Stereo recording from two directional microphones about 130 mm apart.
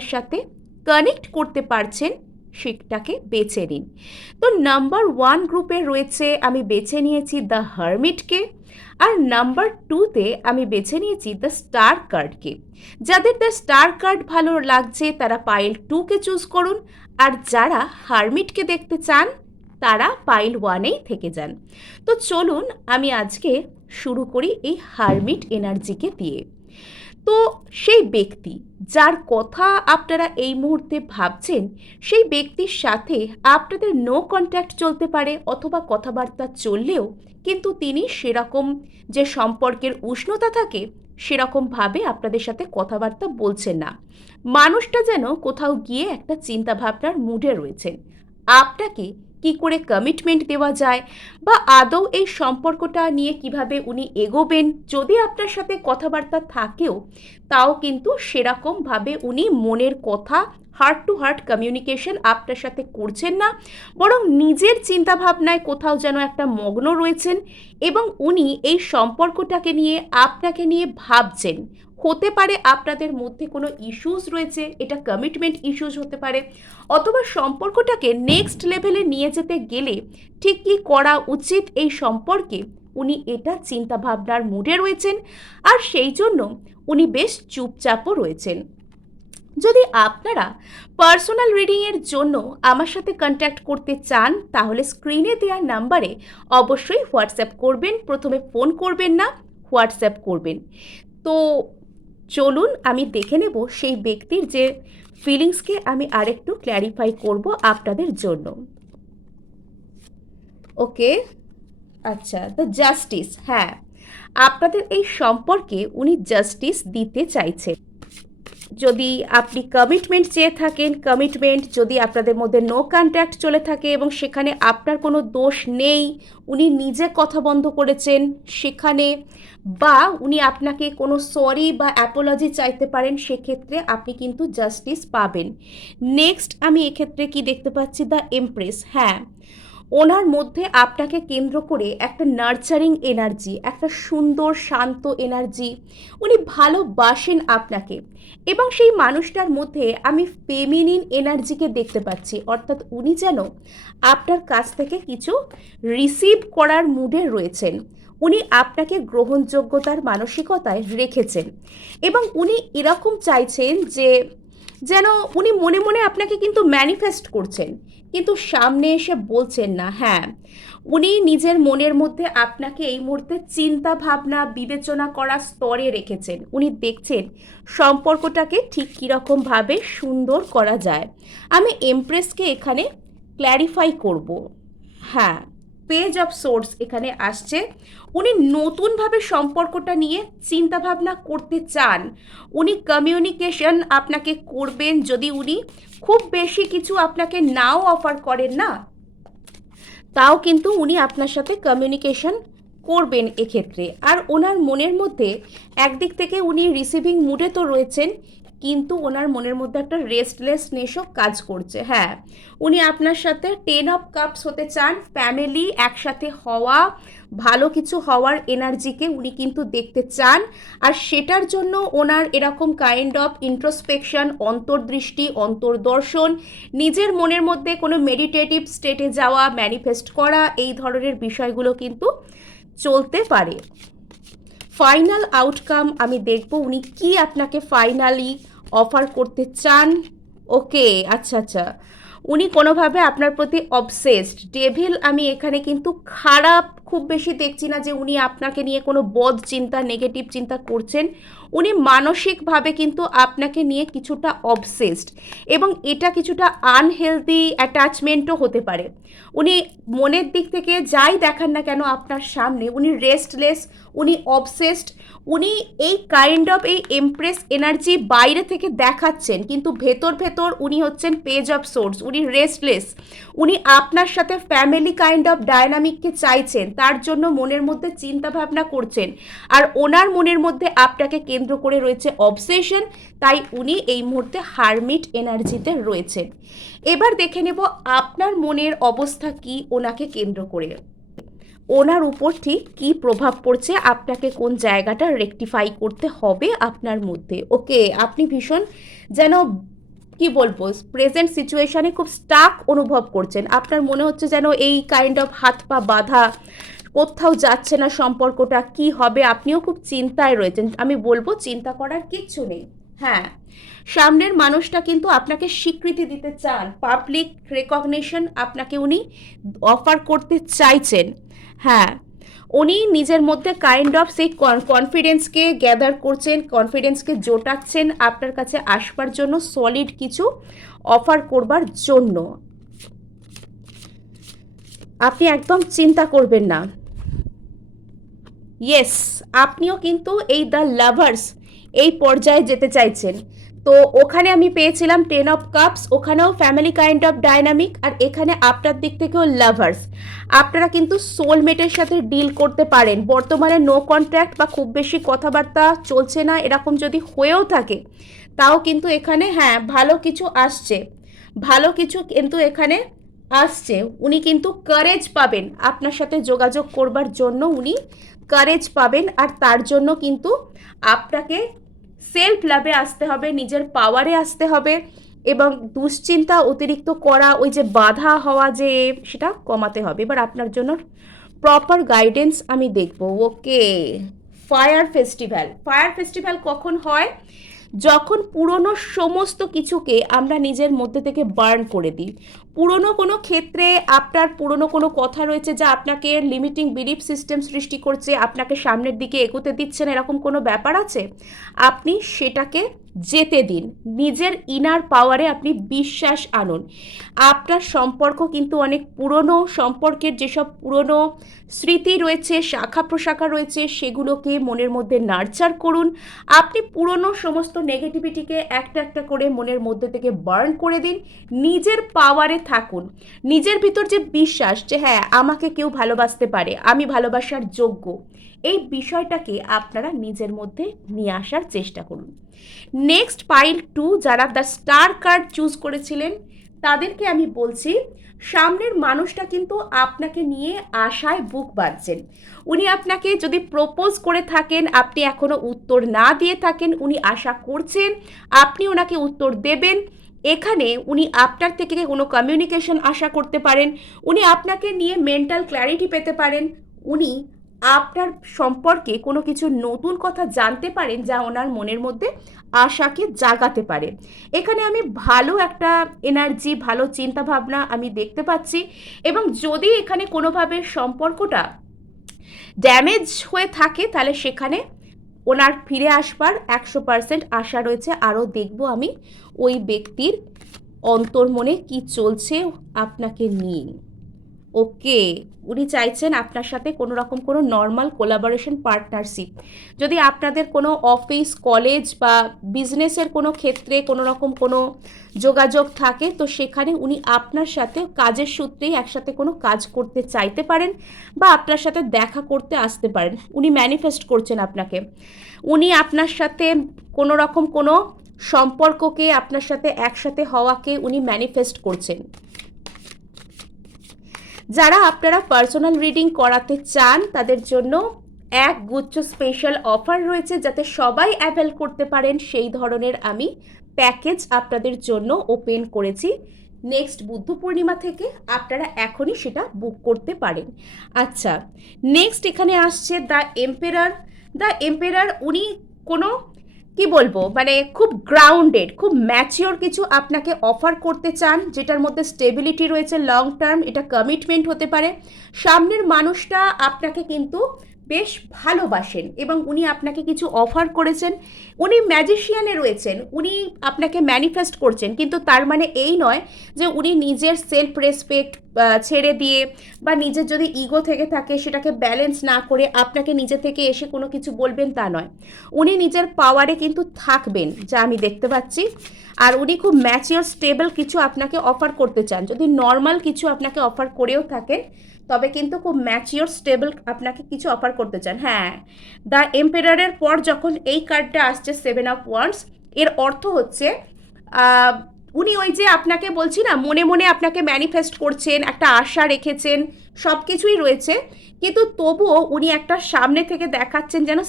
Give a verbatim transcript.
সাথে কানেক্ট করতে পারছেন সেটাকে বেছে নিন। তো নাম্বার ওয়ান গ্রুপে রয়েছে আমি বেছে নিয়েছি দ্য হারমিটকে, আর নাম্বার টুতে আমি বেছে নিয়েছি দ্য স্টার কার্ডকে। যাদের দ্য স্টার কার্ড ভালো লাগছে তারা পাইল টুকে চুজ করুন, আর যারা হারমিটকে দেখতে চান তারা পাইল ওয়ানেই থেকে যান। তো চলুন আমি আজকে শুরু করি এই হারমিট এনার্জিকে দিয়ে। তো সেই ব্যক্তি যার কথা আপনারা এই মুহূর্তে ভাবছেন সেই ব্যক্তির সাথে আপনাদের নো কন্ট্যাক্ট চলতে পারে, অথবা কথাবার্তা চললেও কিন্তু তিনি সেরকম যে সম্পর্কের উষ্ণতা থাকে সেরকমভাবে আপনাদের সাথে কথাবার্তা বলছেন না। মানুষটা যেন কোথাও গিয়ে একটা চিন্তাভাবনার মুডে রয়েছেন। আপনাকে কি করে কমিটমেন্ট দেওয়া যায় বা আদৌ এই সম্পর্কটা নিয়ে কিভাবে উনি এগোবেন, যদি আপনার সাথে কথাবার্তা থাকেও তাও কিন্তু সেরকমভাবে উনি মনের কথা হার্ট টু হার্ট কমিউনিকেশন আপনার সাথে করছেন না, বরং নিজের চিন্তাভাবনায় কোথাও যেন একটা মগ্ন রয়েছেন এবং উনি এই সম্পর্কটাকে নিয়ে আপনাকে নিয়ে ভাবছেন। হতে পারে আপনাদের মধ্যে কোনো ইস্যুস রয়েছে, এটা কমিটমেন্ট ইস্যুস হতে পারে, অথবা সম্পর্কটাকে নেক্সট লেভেলে নিয়ে যেতে গেলে ঠিক কী করা উচিত এই সম্পর্কে উনি এটা চিন্তাভাবনার মুডে রয়েছেন, আর সেই জন্য উনি বেশ চুপচাপও রয়েছেন। যদি আপনারা পার্সোনাল রিডিংয়ের জন্য আমার সাথে কন্ট্যাক্ট করতে চান তাহলে স্ক্রিনে দেওয়া নাম্বারে অবশ্যই হোয়াটসঅ্যাপ করবেন। প্রথমে ফোন করবেন না, হোয়াটসঅ্যাপ করবেন। তো চলুন আমি দেখে নেব সেই ব্যক্তির যে ফিলিংসকে আমি আরেকটু ক্ল্যারিফাই করব আপনাদের জন্য। ওকে, আচ্ছা, দ্য জাস্টিস। হ্যাঁ, আপনাদের এই সম্পর্কে উনি জাস্টিস দিতে চাইছেন। যদি আপনি কমিটমেন্ট চেয়ে থাকেন, কমিটমেন্ট, যদি আপনাদের মধ্যে নো কন্ট্যাক্ট চলে থাকে এবং সেখানে আপনার কোনো দোষ নেই, উনি নিজে কথা বন্ধ করেছেন সেখানে, বা উনি আপনাকে কোনো সরি বা অ্যাপোলজি চাইতে পারেন, সেক্ষেত্রে আপনি কিন্তু জাস্টিস পাবেন। নেক্সট আমি এক্ষেত্রে কি দেখতে পাচ্ছি, দ্য এমপ্রেস। হ্যাঁ, ওনার মধ্যে আপনাকে কেন্দ্র করে একটা নার্চারিং এনার্জি, একটা সুন্দর শান্ত এনার্জি, উনি ভালোবাসেন আপনাকে, এবং সেই মানুষটার মধ্যে আমি ফেমিনিন এনার্জিকে দেখতে পাচ্ছি, অর্থাৎ উনি যেন আপনার কাছ থেকে কিছু রিসিভ করার মুডে রয়েছেন। উনি আপনাকে গ্রহণযোগ্যতার মানসিকতায় রেখেছেন এবং উনি এরকম চাইছেন যে যেন উনি মনে মনে আপনাকে কিন্তু ম্যানিফেস্ট করছেন, কিন্তু সামনে এসে বলছেন না। হ্যাঁ, উনি নিজের মনের মধ্যে আপনাকে এই মুহূর্তে চিন্তা ভাবনা বিবেচনা করার স্তরে রেখেছেন। উনি দেখছেন সম্পর্কটাকে ঠিক কীরকমভাবে সুন্দর করা যায়। আমি এমপ্রেসকে এখানে ক্ল্যারিফাই করব। হ্যাঁ, পেজ অফ সোর্স এখানে আসছে। উনি নতুনভাবে সম্পর্কটা নিয়ে চিন্তাভাবনা করতে চান। উনি কমিউনিকেশন আপনাকে করবেন। যদি উনি খুব বেশি কিছু আপনাকে নাও অফার করেন না, তাও কিন্তু উনি আপনার সাথে কমিউনিকেশন করবেন এক্ষেত্রে। আর ওনার মনের মধ্যে একদিক থেকে উনি রিসিভিং মুডে তো রয়েছেন, কিন্তু ওনার মনের মধ্যে একটা রেস্টলেসনেসও কাজ করছে। হ্যাঁ, উনি আপনার সাথে টেন অফ কাপস হতে চান। ফ্যামিলি, একসাথে হওয়া, ভালো কিছু হওয়ার এনার্জিকে উনি কিন্তু দেখতে চান, আর সেটার জন্য ওনার এরকম কাইন্ড অফ ইন্ট্রোস্পেকশন, অন্তর্দৃষ্টি, অন্তর্দর্শন, নিজের মনের মধ্যে কোনো মেডিটেটিভ স্টেটে যাওয়া, ম্যানিফেস্ট করা, এই ধরনের বিষয়গুলো কিন্তু চলতে পারে। ফাইনাল আউটকাম আমি দেখব উনি কি আপনাকে ফাইনালি অফার করতে চান। ওকে, আচ্ছা আচ্ছা, উনি কোনোভাবে আপনার প্রতি অবসেসড। ডেভিল আমি এখানে কিন্তু খারাপ খুব বেশি দেখছি না যে উনি আপনাকে নিয়ে কোনো বদ চিন্তা, নেগেটিভ চিন্তা করছেন। উনি মানসিকভাবে কিন্তু আপনাকে নিয়ে কিছুটা অবসেসড, এবং এটা কিছুটা আনহেলদি অ্যাটাচমেন্টও হতে পারে। উনি মনের দিক থেকে যাই দেখান না কেন আপনার সামনে, উনি রেস্টলেস, উনি অবসেসড, উনি এই কাইন্ড অফ এই এমপ্রেস এনার্জি বাইরে থেকে দেখাচ্ছেন, কিন্তু ভেতর ভেতর উনি হচ্ছেন পেজ অফ সোর্স। উনি রেস্টলেস, উনি আপনার সাথে ফ্যামিলি কাইন্ড অফ ডায়নামিককে চাইছেন, তার জন্য মনের মধ্যে চিন্তা ভাবনা করছেন, আর ওনার মনের মধ্যে আপনাকে কেন্দ্র করে রয়েছে অবসেশন, তাই উনি এই মুহূর্তে হারমিট এনার্জিতে রয়েছেন। এবার দেখে নেব আপনার মনের অবস্থা কি ওনাকে কেন্দ্র করে, ওনার উপর ঠিক কী প্রভাব পড়ছে, আপনাকে কোন জায়গাটা রেকটিফাই করতে হবে আপনার মধ্যে। ওকে, আপনি ভীষণ যেন কি বলবো, প্রেজেন্ট সিচুয়েশানে খুব স্টাক অনুভব করছেন। আপনার মনে হচ্ছে যেন এই কাইন্ড অফ হাত পা বাঁধা, কোথাও যাচ্ছে না সম্পর্কটা, কি হবে, আপনিও খুব চিন্তায় রয়েছেন। আমি বলবো চিন্তা করার কিচ্ছু নেই। হ্যাঁ, সামনের মানুষটা কিন্তু আপনাকে স্বীকৃতি দিতে চান, পাবলিক রেকগনিশন আপনাকে উনি অফার করতে চাইছেন। হ্যাঁ, উনি নিজের মধ্যে কাইন্ড অফ সেই কনফিডেন্সকে গ্যাদার করছেন, কনফিডেন্সকে জোটাচ্ছেন আপনার কাছে আসবার জন্য, সলিড কিছু অফার করবার জন্য। আপনি একদম চিন্তা করবেন না। ইয়েস, আপনিও কিন্তু এই দ্য লাভার্স এই পর্যায়ে যেতে চাইছেন। তো ওখানে আমি পেয়েছিলাম টেন অফ কাপস, ওখানেও ফ্যামিলি কাইন্ড অফ ডাইনামিক, আর এখানে আপনার দিক থেকেও লাভার্স। আপনারা কিন্তু সোলমেটের সাথে ডিল করতে পারেন। বর্তমানে নো কন্ট্যাক্ট বা খুব বেশি কথাবার্তা চলছে না, এরকম যদি হয়েও থাকে তাও কিন্তু এখানে হ্যাঁ ভালো কিছু আসছে, ভালো কিছু কিন্তু এখানে আসছে। উনি কিন্তু কারেজ পাবেন আপনার সাথে যোগাযোগ করবার জন্য, উনি কারেজ পাবেন। আর তার জন্য কিন্তু আপনাকে সেলফ লাভে আসতে হবে, নিজের পাওয়ারে আসতে হবে, এবং দুশ্চিন্তা অতিরিক্ত করা, ওই যে বাধা হওয়া যে সেটা কমাতে হবে। এবার আপনার জন্য প্রপার গাইডেন্স আমি দেখব। ওকে, ফায়ার ফেস্টিভ্যাল। ফায়ার ফেস্টিভ্যাল কখন হয়? যখন পুরনো সমস্ত কিছুকে আমরা নিজের মধ্যে থেকে বার্ন করে দিই। পুরনো কোনো ক্ষেত্রে আপনার পুরনো কোনো কথা রয়েছে যা আপনাকে লিমিটিং বিলিফ সিস্টেম সৃষ্টি করছে, আপনাকে সামনের দিকে এগোতে দিচ্ছে না, এরকম কোনো ব্যাপার আছে, আপনি সেটাকে যেতে দিন। নিজের ইনার পাওয়ারে আপনি বিশ্বাস আনুন। আপনার সম্পর্ক কিন্তু অনেক পুরনো, সম্পর্কের যেসব পুরনো স্মৃতি রয়েছে, শাখা প্রশাখা রয়েছে, সেগুলোকে মনের মধ্যে নার্চার করুন। আপনি পুরনো সমস্ত নেগেটিভিটিকে একটা একটা করে মনের মধ্যে থেকে বার্ন করে দিন। নিজের পাওয়ারে থাকুন, নিজের ভিতর যে বিশ্বাস যে হ্যাঁ আমাকে কেউ ভালোবাসতে পারে, আমি ভালোবাসার যোগ্য, এই বিষয়টাকে আপনারা নিজের মধ্যে নিয়ে আসার চেষ্টা করুন। নেক্সট পাইল টু, যারা দ্য স্টার কার্ড চুজ করেছিলেন তাদেরকে আমি বলছি, সামনের মানুষটা কিন্তু আপনাকে নিয়ে আশায় বুক বাঁধছেন। উনি আপনাকে যদি প্রপোজ করে থাকেন, আপনি এখনও উত্তর না দিয়ে থাকেন, উনি আশা করছেন আপনি ওনাকে উত্তর দেবেন। এখানে উনি আপনার থেকে কোনো কমিউনিকেশন আশা করতে পারেন, উনি আপনাকে নিয়ে মেন্টাল ক্ল্যারিটি পেতে পারেন, উনি আপনার সম্পর্কে কোনো কিছু নতুন কথা জানতে পারেন যা ওনার মনের মধ্যে আশাকে জাগাতে পারে। এখানে আমি ভালো একটা এনার্জি, ভালো চিন্তাভাবনা আমি দেখতে পাচ্ছি। এবং যদি এখানে কোনোভাবে সম্পর্কটা ড্যামেজ হয়ে থাকে তাহলে সেখানে ওনার ফিরে আসবার একশো পার্সেন্ট আশা রয়েছে। আরও দেখব আমি ওই ব্যক্তির অন্তর্মনে কি চলছে আপনাকে নিয়ে। ওকে, উনি চাইছেন আপনার সাথে কোনো রকম কোনো নর্মাল কোলাবোরেশন পার্টনারশিপ। যদি আপনাদের কোনো অফিস, কলেজ বা বিজনেসের কোনো ক্ষেত্রে কোনো রকম কোনো যোগাযোগ থাকে, তো সেখানে উনি আপনার সাথে কাজের সূত্রেই একসাথে কোনো কাজ করতে চাইতে পারেন বা আপনার সাথে দেখা করতে আসতে পারেন। উনি ম্যানিফেস্ট করছেন আপনাকে, উনি আপনার সাথে কোনো রকম কোনো সম্পর্ককে, আপনার সাথে একসাথে হওয়াকে উনি ম্যানিফেস্ট করছেন। যারা আপনারা পার্সোনাল রিডিং করাতে চান তাদের জন্য এক গুচ্ছ স্পেশাল অফার রয়েছে, যাতে সবাই অ্যাভেল করতে পারেন সেই ধরনের আমি প্যাকেজ আপনাদের জন্য ওপেন করেছি। নেক্সট বুদ্ধ পূর্ণিমা থেকে আপনারা এখনই সেটা বুক করতে পারেন। আচ্ছা, নেক্সট এখানে আসছে দ্য এম্পেরার। দ্য এম্পেরার উনি কোনো কি বলবো মানে খুব গ্রাউন্ডেড, খুব ম্যাচিওর কিছু আপনাকে অফার করতে চান, যেটার মধ্যে স্টেবিলিটি রয়েছে, লং টার্ম, এটা কমিটমেন্ট হতে পারে। সামনের মানুষটা আপনাকে কিন্তু বেশ ভালোবাসেন এবং উনি আপনাকে কিছু অফার করেছেন। উনি ম্যাজিশিয়ানে রয়েছেন, উনি আপনাকে ম্যানিফেস্ট করছেন, কিন্তু তার মানে এই নয় যে উনি নিজের সেলফ রেসপেক্ট ছেড়ে দিয়ে বা নিজের যদি ইগো থেকে থাকে সেটাকে ব্যালেন্স না করে আপনাকে নিজে থেকে এসে কোনো কিছু বলবেন তা নয়। উনি নিজের পাওয়ারে কিন্তু থাকবেন, যা আমি দেখতে পাচ্ছি। আর উনি খুব ম্যাচিওর স্টেবল কিছু আপনাকে অফার করতে চান। যদি নর্মাল কিছু আপনাকে অফার করেও থাকেন তবে কিন্তু খুব ম্যাচিওর স্টেবল আপনাকে কিছু অফার করতে চান। হ্যাঁ, দ্য এম্পেরারের পর যখন এই কার্ডটা আসছে সেভেন অফ ওয়ান্ডস, এর অর্থ হচ্ছে উনি ওই যে আপনাকে বলছি না, মনে মনে আপনাকে ম্যানিফেস্ট করছেন, একটা আশা রেখেছেন, সব কিছুই রয়েছে, কিন্তু তবুও উনি একটা সামনে থেকে দেখাচ্ছেন যেন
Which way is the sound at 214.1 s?
40° left (ahead or behind).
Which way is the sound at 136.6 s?
70° right (ahead or behind).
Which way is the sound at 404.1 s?
10° right (ahead or behind).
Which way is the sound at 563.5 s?
35° left (ahead or behind).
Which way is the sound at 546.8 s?
15° left (ahead or behind).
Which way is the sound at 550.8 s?
25° right (ahead or behind).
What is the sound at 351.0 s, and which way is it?
Speech, 35° right (ahead or behind).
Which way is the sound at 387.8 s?
40° right (ahead or behind).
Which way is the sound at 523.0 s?
35° right (ahead or behind).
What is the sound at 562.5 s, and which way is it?
Speech, 55° left (ahead or behind).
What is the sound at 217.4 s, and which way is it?
A woman's voice, 25° left (ahead or behind).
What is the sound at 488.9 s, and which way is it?
A woman's voice, 20° right (ahead or behind).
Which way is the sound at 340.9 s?
60° right (ahead or behind).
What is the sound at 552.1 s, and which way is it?
A woman's voice, 15° left (ahead or behind).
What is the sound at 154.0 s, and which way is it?
A woman's voice, 35° right (ahead or behind).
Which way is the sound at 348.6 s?
45° right (ahead or behind).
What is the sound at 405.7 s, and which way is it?
A woman's voice, 45° right (ahead or behind).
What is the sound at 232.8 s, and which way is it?
A woman's voice, 15° right (ahead or behind).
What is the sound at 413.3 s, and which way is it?
Speech, 30° right (ahead or behind).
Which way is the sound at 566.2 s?
20° right (ahead or behind).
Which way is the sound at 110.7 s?
55° left (ahead or behind).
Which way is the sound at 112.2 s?
45° left (ahead or behind).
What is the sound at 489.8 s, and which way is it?
Speech, 10° right (ahead or behind).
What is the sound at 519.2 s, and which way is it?
A woman's voice, 10° left (ahead or behind).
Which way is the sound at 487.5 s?
55° right (ahead or behind).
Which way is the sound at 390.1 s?
70° right (ahead or behind).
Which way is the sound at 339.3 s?
10° right (ahead or behind).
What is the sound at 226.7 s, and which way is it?
A woman's voice, 5° left (ahead or behind).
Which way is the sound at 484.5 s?
55° right (ahead or behind).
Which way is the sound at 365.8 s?
40° right (ahead or behind).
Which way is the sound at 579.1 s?
10° left (ahead or behind).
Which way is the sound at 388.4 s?
15° right (ahead or behind).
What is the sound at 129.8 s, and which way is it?
A woman's voice, 10° left (ahead or behind).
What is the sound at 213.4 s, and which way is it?
A woman's voice, 75° left (ahead or behind).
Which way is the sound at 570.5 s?
15° right (ahead or behind).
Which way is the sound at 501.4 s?
45° right (ahead or behind).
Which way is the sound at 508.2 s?
30° right (ahead or behind).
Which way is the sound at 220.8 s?
35° left (ahead or behind).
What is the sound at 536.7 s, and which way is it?
A woman's voice, 20° right (ahead or behind).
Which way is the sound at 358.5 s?
55° left (ahead or behind).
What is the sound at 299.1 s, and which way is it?
A woman's voice, 90° left.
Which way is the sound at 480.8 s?
40° right (ahead or behind).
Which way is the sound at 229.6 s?
20° left (ahead or behind).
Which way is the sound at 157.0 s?
25° right (ahead or behind).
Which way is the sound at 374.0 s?
20° right (ahead or behind).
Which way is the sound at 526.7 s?
30° right (ahead or behind).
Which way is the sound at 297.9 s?
65° left (ahead or behind).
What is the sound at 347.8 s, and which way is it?
Speech, 25° right (ahead or behind).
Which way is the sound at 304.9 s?
30° left (ahead or behind).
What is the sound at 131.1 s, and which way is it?
Speech, 30° left (ahead or behind).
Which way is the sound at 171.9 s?
20° left (ahead or behind).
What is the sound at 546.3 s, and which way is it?
A woman's voice, 10° right (ahead or behind).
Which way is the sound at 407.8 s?
25° right (ahead or behind).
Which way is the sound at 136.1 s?
50° right (ahead or behind).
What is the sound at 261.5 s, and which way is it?
A woman's voice, 15° left (ahead or behind).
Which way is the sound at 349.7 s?
10° right (ahead or behind).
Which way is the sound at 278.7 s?
10° right (ahead or behind).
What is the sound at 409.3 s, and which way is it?
Speech, 40° right (ahead or behind).